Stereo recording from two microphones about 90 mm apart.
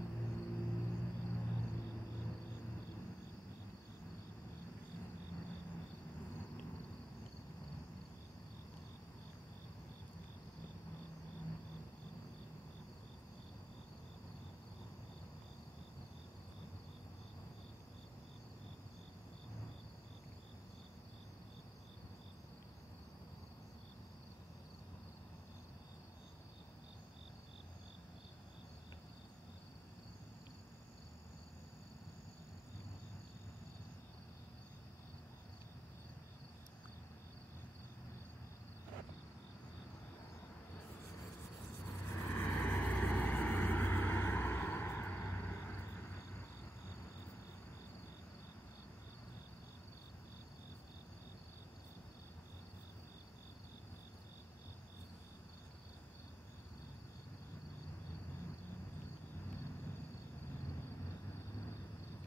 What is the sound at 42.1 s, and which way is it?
Vehicle, 30° left (ahead or behind).